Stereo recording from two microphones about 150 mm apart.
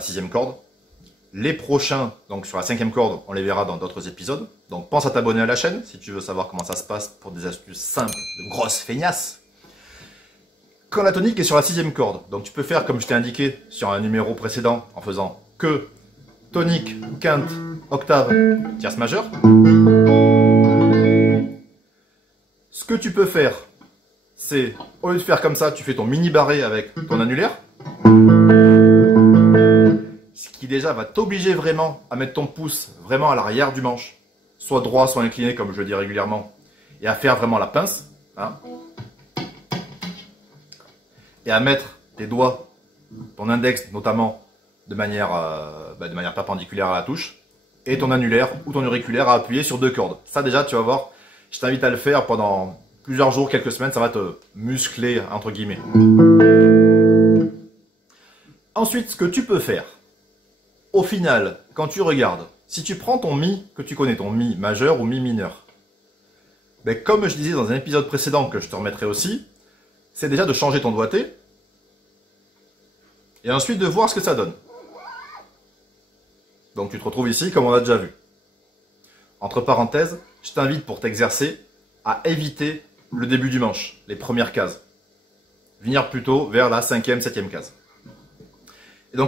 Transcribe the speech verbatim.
sixième corde. Les prochains, donc sur la cinquième corde, on les verra dans d'autres épisodes. Donc pense à t'abonner à la chaîne si tu veux savoir comment ça se passe pour des astuces simples de grosses feignasses. Quand la tonique est sur la sixième corde, donc tu peux faire comme je t'ai indiqué sur un numéro précédent en faisant que tonique, quinte, octave, tierce majeure. Ce que tu peux faire, c'est au lieu de faire comme ça, tu fais ton mini barré avec ton annulaire. Ce qui déjà va t'obliger vraiment à mettre ton pouce vraiment à l'arrière du manche, soit droit, soit incliné comme je le dis régulièrement, et à faire vraiment la pince, hein, et à mettre tes doigts, ton index notamment, de manière, euh, bah, de manière perpendiculaire à la touche, et ton annulaire ou ton auriculaire à appuyer sur deux cordes. Ça déjà, tu vas voir, je t'invite à le faire pendant plusieurs jours, quelques semaines, ça va te muscler entre guillemets. Ensuite, ce que tu peux faire, au final, quand tu regardes, si tu prends ton Mi que tu connais, ton Mi majeur ou Mi mineur, ben comme je disais dans un épisode précédent que je te remettrai aussi, c'est déjà de changer ton doigté et ensuite de voir ce que ça donne. Donc tu te retrouves ici comme on a déjà vu. Entre parenthèses, je t'invite pour t'exercer à éviter le début du manche, les premières cases. Venir plutôt vers la cinquième, septième case.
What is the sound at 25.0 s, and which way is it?
A man's voice, 10° right (ahead or behind).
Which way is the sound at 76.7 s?
10° right (ahead or behind).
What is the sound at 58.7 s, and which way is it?
Speech, 10° right (ahead or behind).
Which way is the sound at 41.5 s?
10° right (ahead or behind).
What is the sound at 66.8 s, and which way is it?
A man's voice, 5° right (ahead or behind).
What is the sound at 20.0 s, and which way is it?
Music, 20° left (ahead or behind).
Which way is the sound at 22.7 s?
10° right (ahead or behind).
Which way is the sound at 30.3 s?
10° right (ahead or behind).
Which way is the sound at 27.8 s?
25° left (ahead or behind).